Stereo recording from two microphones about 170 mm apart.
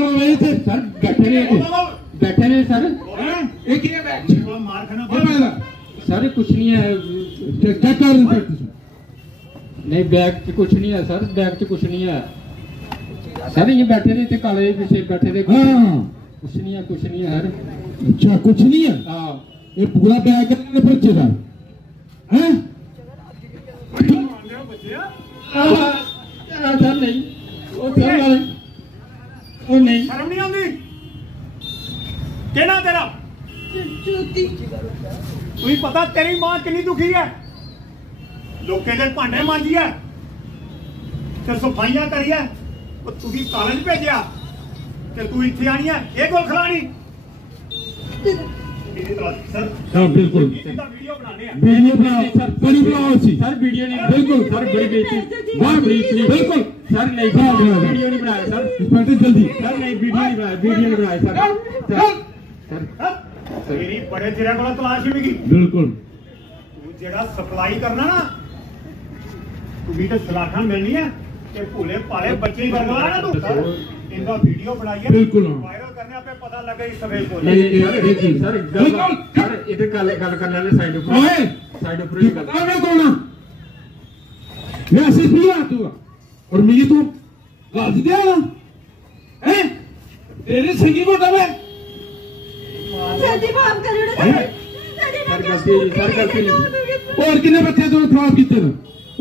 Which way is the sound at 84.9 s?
35° left (ahead or behind).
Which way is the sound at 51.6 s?
35° left (ahead or behind).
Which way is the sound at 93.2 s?
40° left (ahead or behind).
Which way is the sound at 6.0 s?
35° left (ahead or behind).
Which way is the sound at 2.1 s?
35° left (ahead or behind).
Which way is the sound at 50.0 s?
35° left (ahead or behind).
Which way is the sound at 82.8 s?
30° left (ahead or behind).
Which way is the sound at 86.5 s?
35° left (ahead or behind).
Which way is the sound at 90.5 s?
40° left (ahead or behind).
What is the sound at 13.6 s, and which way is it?
A man's voice, 25° left (ahead or behind).